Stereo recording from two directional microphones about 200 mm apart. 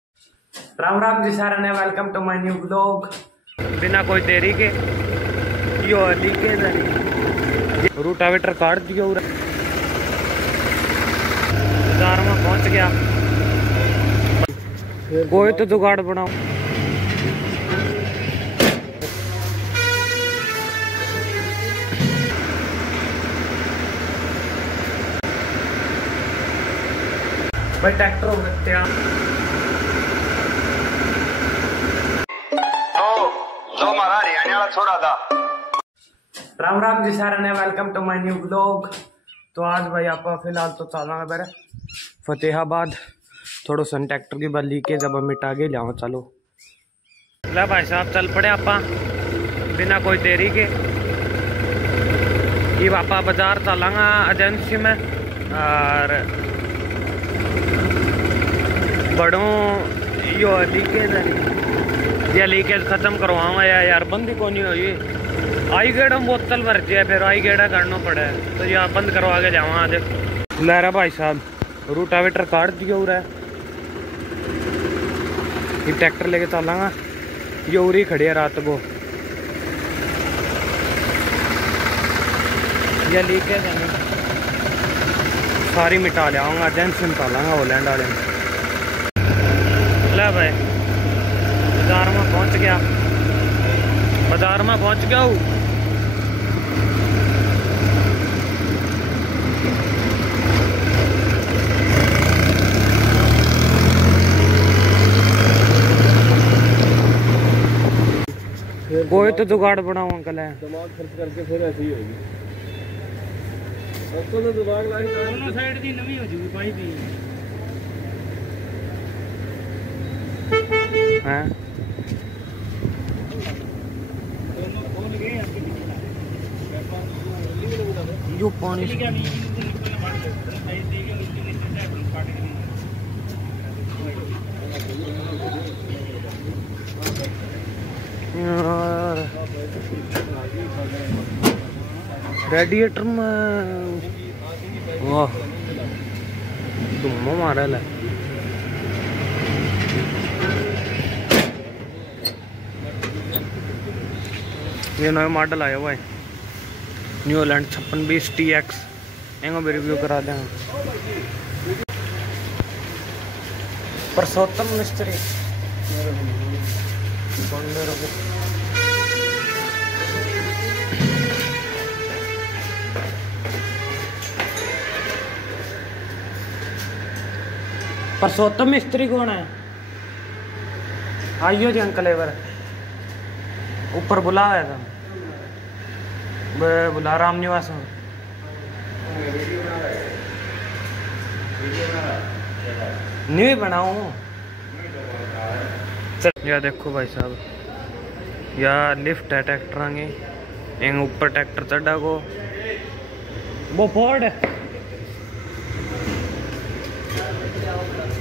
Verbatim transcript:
राम राम जी सारा ने, welcome to my new blog. बिना कोई देरी के यो लीकेज रूटावेटर काट दिया, बाजार में पहुंच गया। कोई तो जुगाड़ बनाओ। भाई ट्रैक्टर हो सकते हैं तो हमारा हरियाणा वाला छोड़ा था। राम राम जी सारा ने, welcome to my new blog. तो आज भाई आप फिलहाल तो चला मेरे फतेहाबाद, थोड़ा सन ट्रैक्टर की बात लीके जब हम मिटा के लिया। चलो ला भाई साहब चल पड़े आप बिना कोई देरी के। ये आपा बाजार चलांगा एजेंसी में और बड़ों यो लीकेज ये लीकेज खत्म करवाऊंगा या यार बंद को नहीं हुई। आई गेड़ा बोतल भर है, फिर आई गेड़ा करना पड़ा है तो यार बंद करवा के जावा आज। लहरा भाई साहब रूटावेटर काट दिया हो रहा है। ये ट्रैक्टर लेके चलांगा, ये उरी खड़ी है रात को। ये लीकेज है सारी मिटा ले आऊँगा, एजेंसी में चलांगा होलैंड वाले में। भाई बाजार में पहुंच गया, बाजार में पहुंच गया हूँ। कोई तो जुगाड़ बनाओ अंकल है, दिमाग खर्च करके फिर ऐसे ही होगी। तो दिमाग लाई साइड दी नवी हो जाएगी भाई दी हैं। जो पानी रेडिएटर में वाह धुआं मारा है। ये नया मॉडल आया हुआ है न्यू होलैंड छप्पन बीस टी एक्स, एंगो भी रिव्यू करा दें। परसोत्तम मिस्त्री परसोत्तम मिस्त्री कौन है? आइयो जी अंकल एवर ऊपर बुला है था बुला राम निवास में। नहीं बनाऊं या देखो भाई साहब, या लिफ्ट है ट्रैक्टर आगे एंग ऊपर ट्रैक्टर चढ़ा को वो फोर्ड है।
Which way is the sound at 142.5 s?
5° left (ahead or behind).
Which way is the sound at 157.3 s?
5° right (ahead or behind).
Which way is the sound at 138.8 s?
10° left (ahead or behind).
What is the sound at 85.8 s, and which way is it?
Speech, centre (ahead or behind).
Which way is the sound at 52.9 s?
10° left (ahead or behind).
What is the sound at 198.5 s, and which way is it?
Speech, 5° left (ahead or behind).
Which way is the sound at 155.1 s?
5° left (ahead or behind).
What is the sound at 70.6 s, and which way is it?
Speech, 5° right (ahead or behind).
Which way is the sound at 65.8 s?
10° left (ahead or behind).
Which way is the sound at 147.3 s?
10° left (ahead or behind).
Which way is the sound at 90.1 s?
Centre (ahead or behind).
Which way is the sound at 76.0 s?
Centre (ahead or behind).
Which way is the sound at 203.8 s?
25° right (ahead or behind).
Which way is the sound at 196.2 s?
5° left (ahead or behind).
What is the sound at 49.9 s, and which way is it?
Speech, 5° left (ahead or behind).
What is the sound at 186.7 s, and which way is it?
Speech, 5° left (ahead or behind).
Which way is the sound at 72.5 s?
15° right (ahead or behind).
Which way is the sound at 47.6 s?
Centre (ahead or behind).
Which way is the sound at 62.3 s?
5° left (ahead or behind).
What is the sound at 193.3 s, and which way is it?
Speech, 10° left (ahead or behind).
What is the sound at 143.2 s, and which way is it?
Speech, 15° right (ahead or behind).